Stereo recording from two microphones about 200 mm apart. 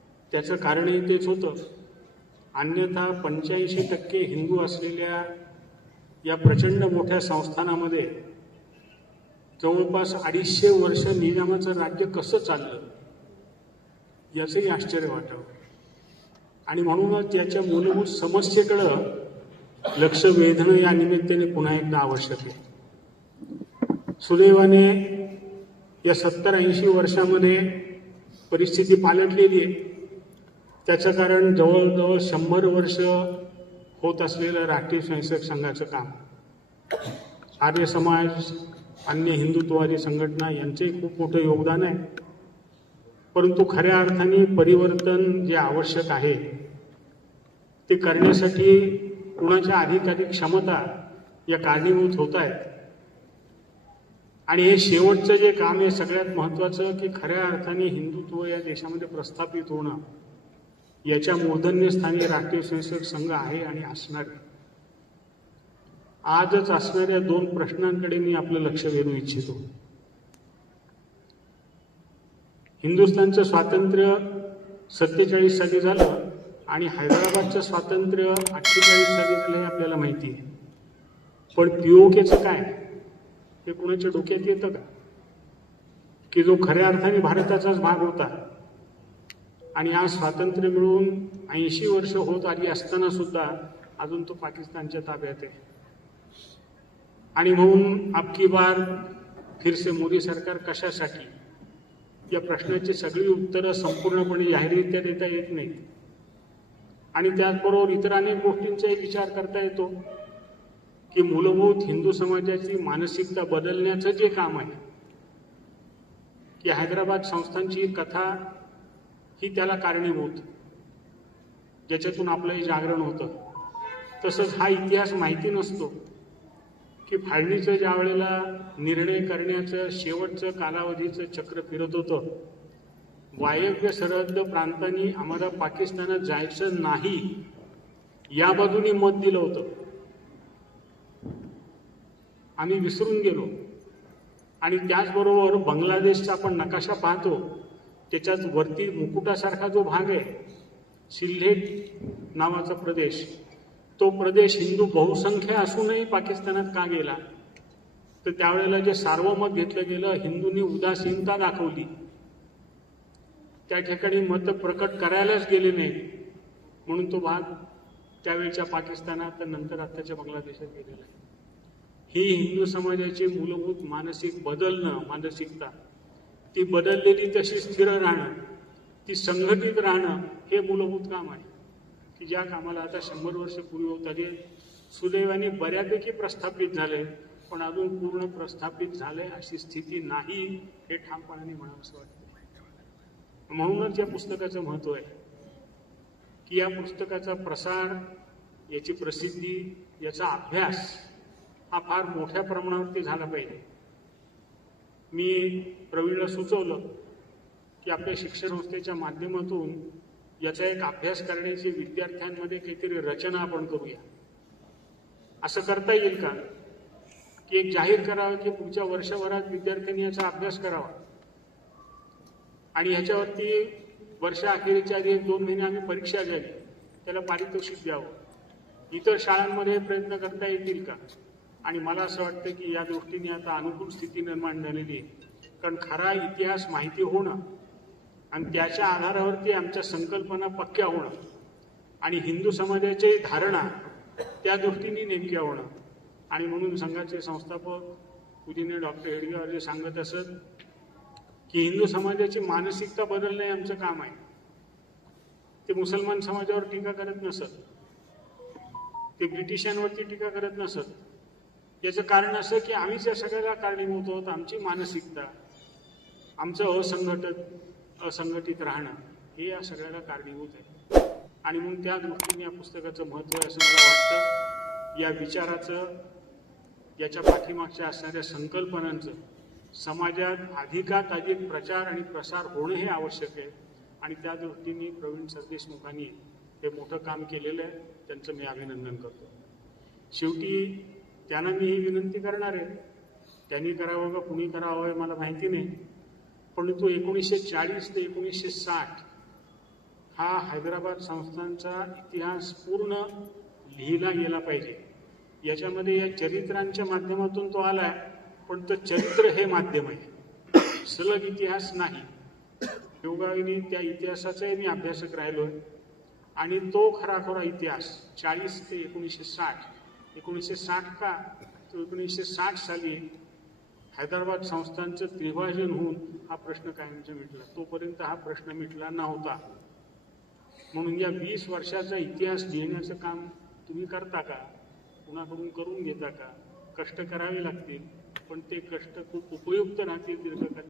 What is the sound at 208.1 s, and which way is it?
A man's voice, 20° right (ahead or behind).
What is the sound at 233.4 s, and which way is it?
A man's voice, 20° right (ahead or behind).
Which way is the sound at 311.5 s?
20° right (ahead or behind).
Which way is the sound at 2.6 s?
25° right (ahead or behind).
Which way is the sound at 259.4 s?
20° right (ahead or behind).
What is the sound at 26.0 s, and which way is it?
A man's voice, 25° right (ahead or behind).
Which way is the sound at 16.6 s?
25° right (ahead or behind).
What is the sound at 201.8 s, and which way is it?
A man's voice, 20° right (ahead or behind).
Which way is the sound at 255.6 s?
20° right (ahead or behind).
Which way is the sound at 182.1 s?
20° right (ahead or behind).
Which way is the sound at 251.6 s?
20° right (ahead or behind).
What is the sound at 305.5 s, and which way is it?
A man's voice, 20° right (ahead or behind).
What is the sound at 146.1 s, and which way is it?
A man's voice, 20° right (ahead or behind).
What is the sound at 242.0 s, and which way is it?
A man's voice, 20° right (ahead or behind).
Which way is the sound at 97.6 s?
20° right (ahead or behind).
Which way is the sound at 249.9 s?
20° right (ahead or behind).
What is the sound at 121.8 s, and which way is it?
A man's voice, 20° right (ahead or behind).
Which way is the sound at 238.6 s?
20° right (ahead or behind).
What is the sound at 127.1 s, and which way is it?
A man's voice, 20° right (ahead or behind).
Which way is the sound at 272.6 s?
20° right (ahead or behind).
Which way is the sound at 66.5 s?
20° right (ahead or behind).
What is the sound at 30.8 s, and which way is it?
A man's voice, 25° right (ahead or behind).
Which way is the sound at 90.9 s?
15° right (ahead or behind).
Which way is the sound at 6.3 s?
25° right (ahead or behind).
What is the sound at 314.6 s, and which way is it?
A man's voice, 20° right (ahead or behind).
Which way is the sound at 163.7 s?
20° right (ahead or behind).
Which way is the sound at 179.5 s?
20° right (ahead or behind).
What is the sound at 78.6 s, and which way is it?
Bell, centre (ahead or behind).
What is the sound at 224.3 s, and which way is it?
A man's voice, 20° right (ahead or behind).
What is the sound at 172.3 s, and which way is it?
A man's voice, 20° right (ahead or behind).